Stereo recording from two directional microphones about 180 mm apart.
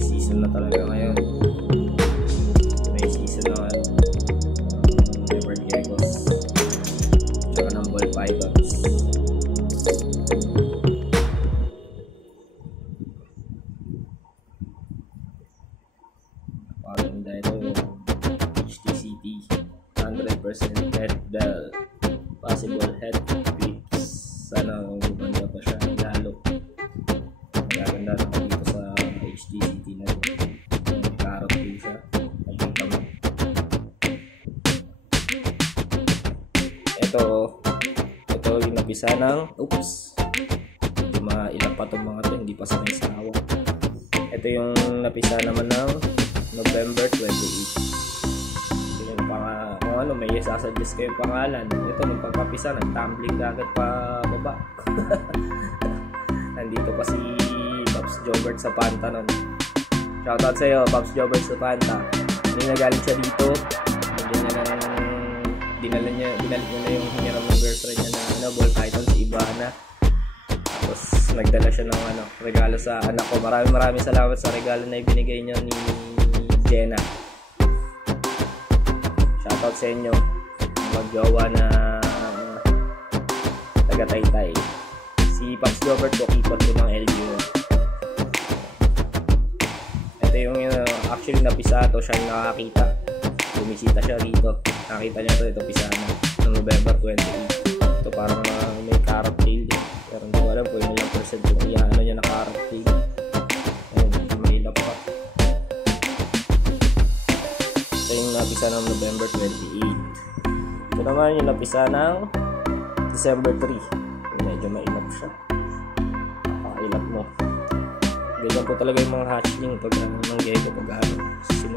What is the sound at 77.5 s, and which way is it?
Music, centre (ahead or behind).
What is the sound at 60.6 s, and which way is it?
Music, 10° left (ahead or behind).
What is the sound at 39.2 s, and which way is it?
Speech, 30° left (ahead or behind).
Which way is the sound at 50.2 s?
10° left (ahead or behind).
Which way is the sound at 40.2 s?
Centre (ahead or behind).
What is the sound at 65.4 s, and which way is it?
Speech, 5° left (ahead or behind).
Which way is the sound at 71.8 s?
Centre (ahead or behind).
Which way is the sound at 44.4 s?
15° left (ahead or behind).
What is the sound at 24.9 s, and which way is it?
Music, centre (ahead or behind).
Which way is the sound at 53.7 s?
10° left (ahead or behind).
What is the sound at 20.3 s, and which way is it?
Music, centre (ahead or behind).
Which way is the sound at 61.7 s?
Centre (ahead or behind).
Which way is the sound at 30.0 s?
Centre (ahead or behind).